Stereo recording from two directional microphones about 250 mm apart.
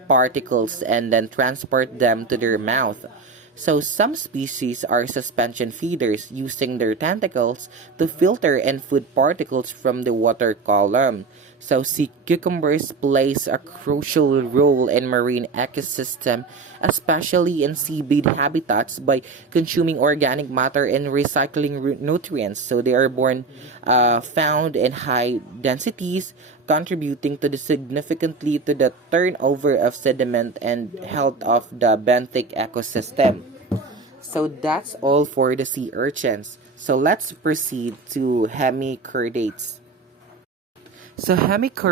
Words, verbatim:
particles and then transport them to their mouth. So some species are suspension feeders, using their tentacles to filter and food particles from the water column. So sea cucumbers plays a crucial role in marine ecosystem, especially in seaweed habitats, by consuming organic matter and recycling nutrients. So they are born uh, found in high densities, contributing to the significantly to the turnover of sediment and health of the benthic ecosystem. So that's all for the sea urchins. So let's proceed to hemichordates. So hemichordates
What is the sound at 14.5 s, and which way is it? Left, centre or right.
Speech, right.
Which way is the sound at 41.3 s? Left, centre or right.
Right.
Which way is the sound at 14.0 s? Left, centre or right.
Right.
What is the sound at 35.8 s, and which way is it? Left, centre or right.
Speech, right.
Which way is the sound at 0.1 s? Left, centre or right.
Right.